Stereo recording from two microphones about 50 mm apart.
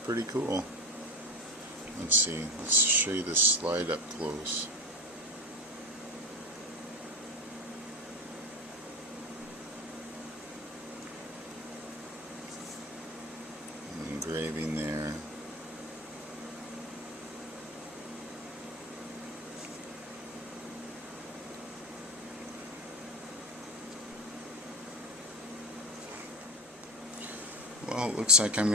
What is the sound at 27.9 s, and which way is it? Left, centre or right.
Speech, centre.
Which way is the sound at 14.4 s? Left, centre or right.
Right.